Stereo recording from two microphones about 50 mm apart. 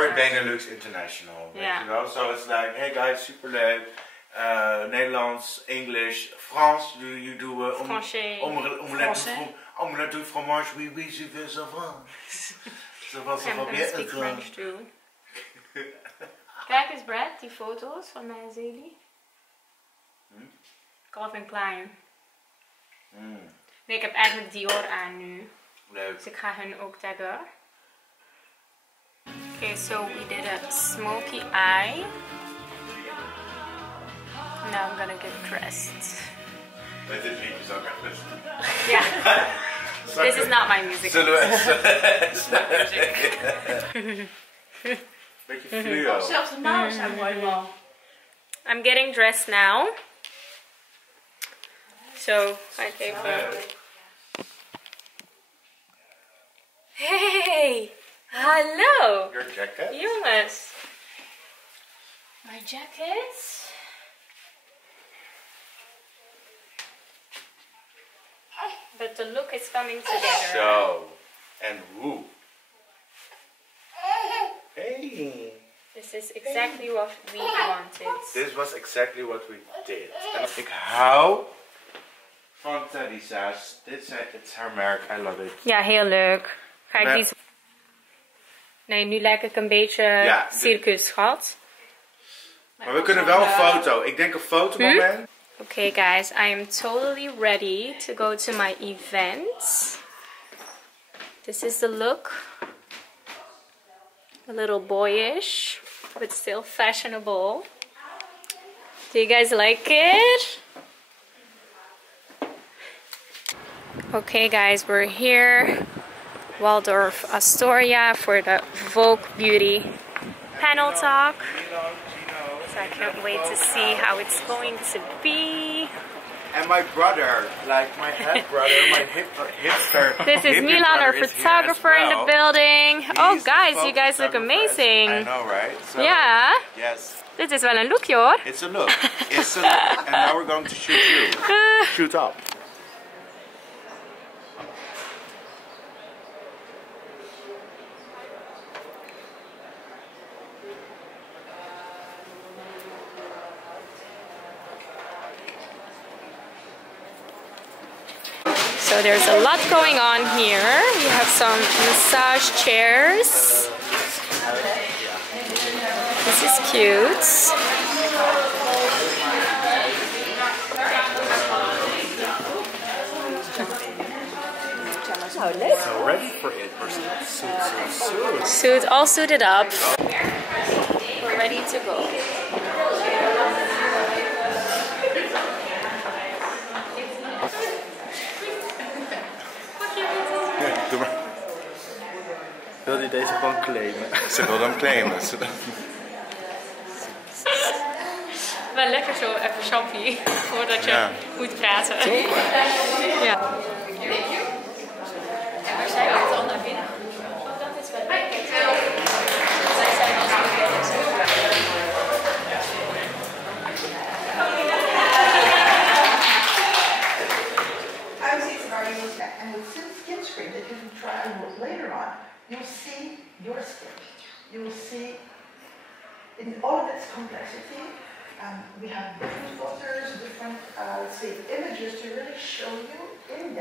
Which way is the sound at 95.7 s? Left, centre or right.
Centre.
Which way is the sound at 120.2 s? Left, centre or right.
Centre.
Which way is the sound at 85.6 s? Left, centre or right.
Right.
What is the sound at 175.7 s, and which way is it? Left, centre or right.
A woman's voice, left.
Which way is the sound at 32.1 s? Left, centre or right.
Right.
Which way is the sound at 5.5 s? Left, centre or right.
Left.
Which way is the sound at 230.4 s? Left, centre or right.
Centre.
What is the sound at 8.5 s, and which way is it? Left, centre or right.
Speech, centre.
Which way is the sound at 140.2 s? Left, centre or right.
Centre.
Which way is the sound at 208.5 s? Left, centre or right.
Centre.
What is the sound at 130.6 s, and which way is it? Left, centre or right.
A woman's voice, centre.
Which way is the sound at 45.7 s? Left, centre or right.
Centre.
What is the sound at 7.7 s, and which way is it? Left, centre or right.
A woman's voice, centre.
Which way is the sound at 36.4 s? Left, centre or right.
Centre.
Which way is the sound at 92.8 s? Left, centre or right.
Centre.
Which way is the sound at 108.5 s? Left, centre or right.
Centre.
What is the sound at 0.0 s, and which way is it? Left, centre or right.
Speech, centre.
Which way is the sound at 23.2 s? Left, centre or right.
Centre.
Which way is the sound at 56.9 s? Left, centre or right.
Centre.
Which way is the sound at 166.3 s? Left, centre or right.
Centre.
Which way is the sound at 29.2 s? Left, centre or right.
Right.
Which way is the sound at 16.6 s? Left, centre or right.
Centre.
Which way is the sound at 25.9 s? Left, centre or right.
Centre.